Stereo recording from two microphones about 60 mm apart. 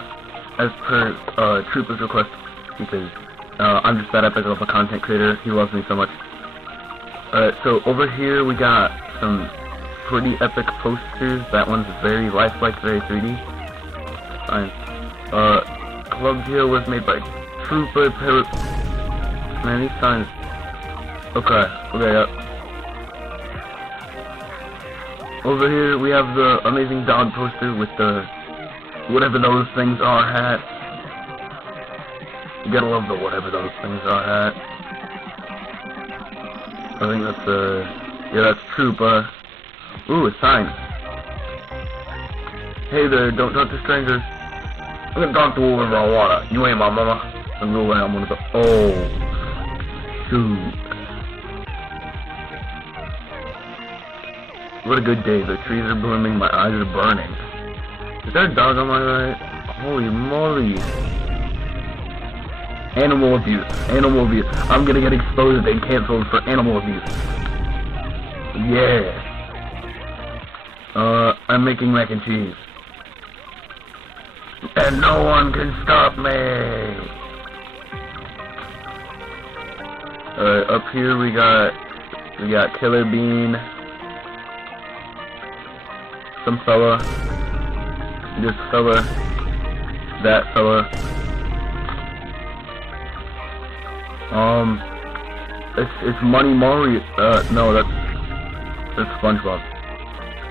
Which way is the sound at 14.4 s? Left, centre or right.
Centre.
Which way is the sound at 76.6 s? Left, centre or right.
Centre.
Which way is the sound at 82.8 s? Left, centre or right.
Centre.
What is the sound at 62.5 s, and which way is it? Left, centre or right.
Speech, centre.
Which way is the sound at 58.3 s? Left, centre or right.
Centre.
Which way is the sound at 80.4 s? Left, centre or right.
Centre.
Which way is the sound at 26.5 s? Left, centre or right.
Centre.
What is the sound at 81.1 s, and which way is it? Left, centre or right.
Speech, centre.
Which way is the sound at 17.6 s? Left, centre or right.
Centre.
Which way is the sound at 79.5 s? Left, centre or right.
Centre.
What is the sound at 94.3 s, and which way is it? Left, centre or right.
Speech, centre.